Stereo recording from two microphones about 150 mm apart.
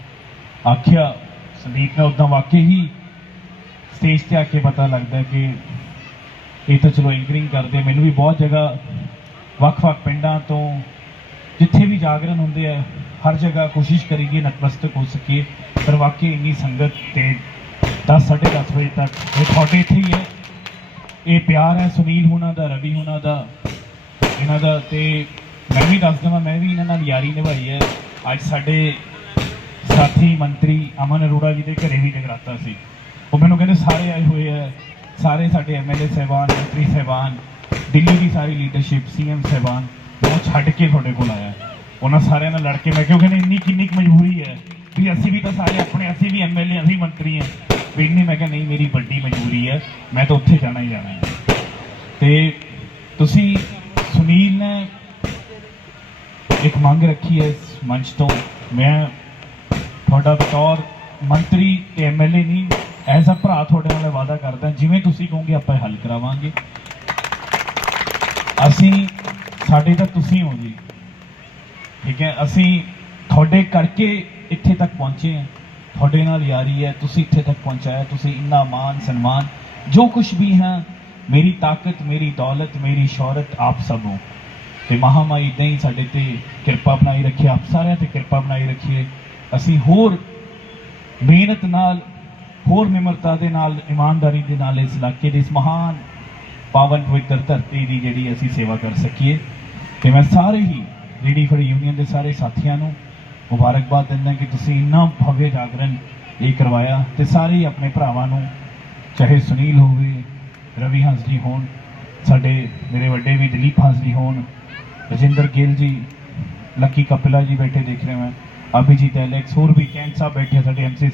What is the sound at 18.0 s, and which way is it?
Speech, 30° left (ahead or behind).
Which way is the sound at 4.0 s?
25° left (ahead or behind).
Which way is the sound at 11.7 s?
30° left (ahead or behind).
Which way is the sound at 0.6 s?
25° left (ahead or behind).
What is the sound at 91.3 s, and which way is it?
A man's voice, 35° left (ahead or behind).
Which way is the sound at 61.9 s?
35° left (ahead or behind).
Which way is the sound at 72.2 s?
30° left (ahead or behind).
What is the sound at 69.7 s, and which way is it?
A man's voice, 35° left (ahead or behind).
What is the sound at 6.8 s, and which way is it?
Speech, 25° left (ahead or behind).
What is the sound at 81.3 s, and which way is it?
A man's voice, 35° left (ahead or behind).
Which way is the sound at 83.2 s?
25° left (ahead or behind).